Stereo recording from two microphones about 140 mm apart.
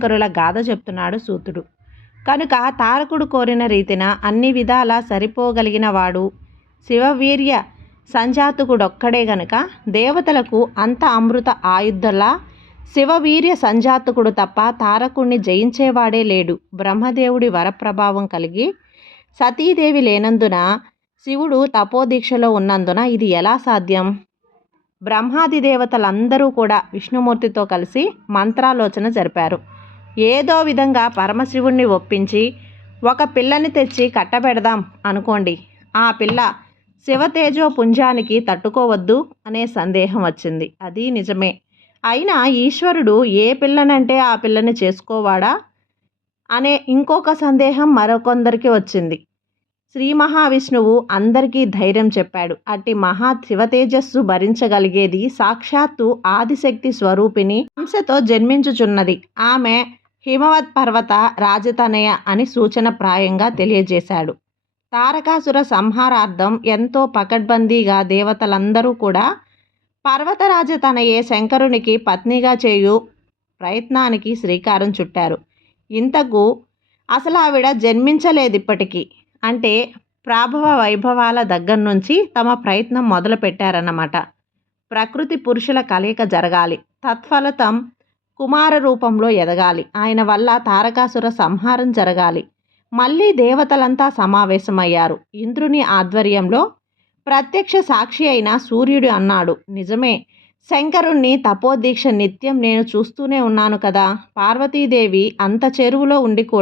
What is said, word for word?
కరుల గాథ చెప్తున్నాడు సూతుడు. కనుక తారకుడు కోరిన రీతిన అన్ని విధాలా సరిపోగలిగిన వాడు శివవీర్య సంజాతకుడొక్కడే గనుక దేవతలకు అంత అమృత ఆయుధలా శివవీర్య సంజాతకుడు తప్ప తారకుణ్ణి జయించేవాడే లేడు. బ్రహ్మదేవుడి వరప్రభావం కలిగి సతీదేవి లేనందున శివుడు తపోదీక్షలో ఉన్నందున ఇది ఎలా సాధ్యం? బ్రహ్మాది దేవతలందరూ కూడా విష్ణుమూర్తితో కలిసి మంత్రాలోచన జరిపారు. ఏదో విధంగా పరమశివుణ్ణి ఒప్పించి ఒక పిల్లని తెచ్చి కట్టబెడదాం అనుకోండి. ఆ పిల్ల శివతేజో పుంజానికి తట్టుకోవద్దు అనే సందేహం వచ్చింది. అది నిజమే. అయినా ఈశ్వరుడు ఏ పిల్లనంటే ఆ పిల్లని చేసుకోవాడా అనే ఇంకొక సందేహం మరొకొందరికి వచ్చింది. శ్రీ మహావిష్ణువు అందరికీ ధైర్యం చెప్పాడు. అట్టి మహా శివతేజస్సు భరించగలిగేది సాక్షాత్తు ఆదిశక్తి స్వరూపిణి హంసతో జన్మించుచున్నది. ఆమె హిమవత్ పర్వత రాజతనయ అని సూచన ప్రాయంగా తెలియజేశాడు. తారకాసుర సంహారార్థం ఎంతో పకడ్బందీగా దేవతలందరూ కూడా పర్వతరాజతనయే శంకరునికి పత్నిగా చేయు ప్రయత్నానికి శ్రీకారం చుట్టారు. ఇంతకు అసలు ఆవిడ జన్మించలేదు ఇప్పటికీ. అంటే ప్రాభవ వైభవాల దగ్గర నుంచి తమ ప్రయత్నం మొదలు పెట్టారన్నమాట. ప్రకృతి పురుషుల కలయిక జరగాలి, తత్ఫలితం కుమార రూపంలో ఎదగాలి, ఆయన వల్ల తారకాసుర సంహారం జరగాలి. మళ్ళీ దేవతలంతా సమావేశమయ్యారు. ఇంద్రుని ఆధ్వర్యంలో ప్రత్యక్ష సాక్షి అయిన సూర్యుడు అన్నాడు, నిజమే, శంకరుణ్ణి తపోదీక్ష నిత్యం నేను చూస్తూనే ఉన్నాను కదా. పార్వతీదేవి అంత చెరువులో ఉండి కూడా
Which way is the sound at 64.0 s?
30° left (ahead or behind).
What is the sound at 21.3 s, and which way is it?
A woman's voice, 25° left (ahead or behind).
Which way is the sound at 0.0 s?
20° left (ahead or behind).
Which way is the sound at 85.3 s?
20° left (ahead or behind).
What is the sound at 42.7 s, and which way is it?
Speech, 20° left (ahead or behind).